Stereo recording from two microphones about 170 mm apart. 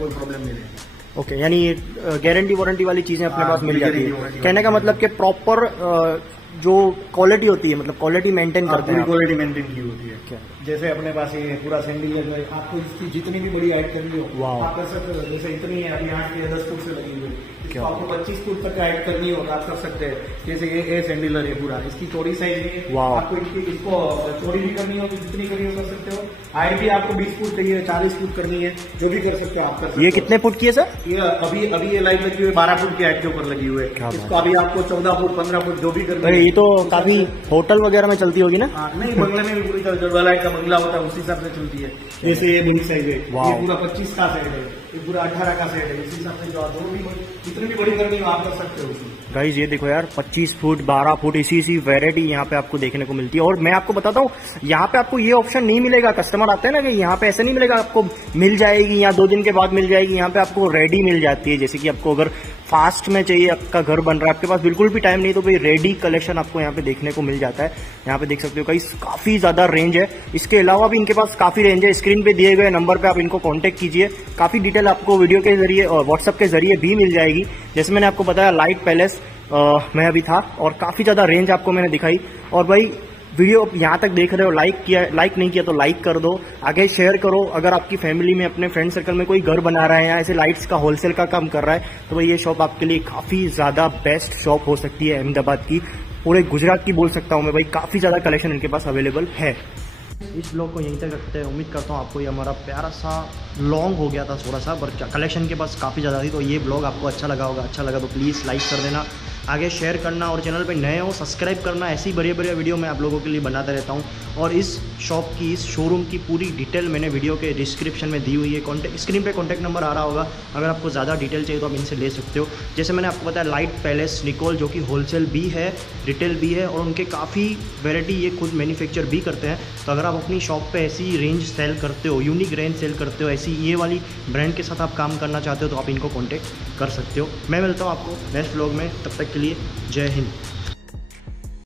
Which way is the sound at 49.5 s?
10° left (ahead or behind).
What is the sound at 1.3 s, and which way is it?
A man's voice, 10° left (ahead or behind).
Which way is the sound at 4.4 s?
10° left (ahead or behind).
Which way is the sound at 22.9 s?
10° left (ahead or behind).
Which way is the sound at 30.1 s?
20° left (ahead or behind).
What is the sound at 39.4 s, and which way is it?
A man's voice, centre (ahead or behind).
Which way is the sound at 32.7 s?
Centre (ahead or behind).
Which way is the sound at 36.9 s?
30° left (ahead or behind).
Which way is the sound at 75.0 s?
Centre (ahead or behind).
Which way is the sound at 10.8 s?
Centre (ahead or behind).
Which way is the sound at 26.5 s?
Centre (ahead or behind).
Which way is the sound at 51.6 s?
15° left (ahead or behind).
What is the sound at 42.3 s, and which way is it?
A man's voice, 40° right (ahead or behind).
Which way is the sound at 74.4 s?
15° left (ahead or behind).